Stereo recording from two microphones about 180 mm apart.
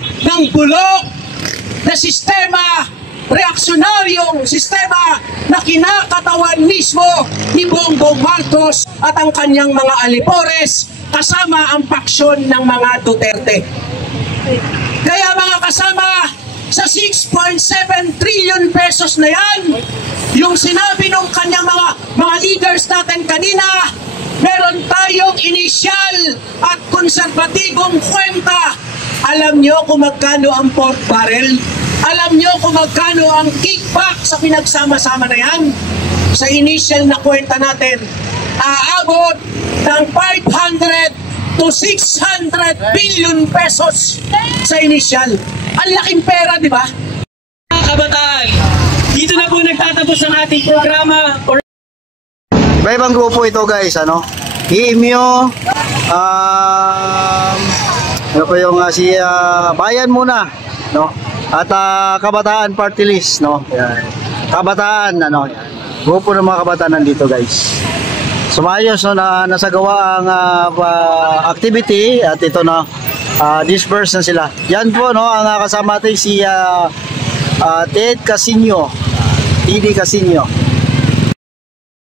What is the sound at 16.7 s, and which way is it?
A man's voice, 65° left (ahead or behind).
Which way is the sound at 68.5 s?
10° right (ahead or behind).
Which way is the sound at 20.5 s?
65° left (ahead or behind).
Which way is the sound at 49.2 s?
80° left.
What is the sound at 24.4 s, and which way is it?
Speech, 60° left (ahead or behind).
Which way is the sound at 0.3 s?
65° left (ahead or behind).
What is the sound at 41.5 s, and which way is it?
Speech, 65° left (ahead or behind).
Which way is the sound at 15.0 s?
60° left (ahead or behind).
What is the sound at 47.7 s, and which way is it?
Music, 65° left (ahead or behind).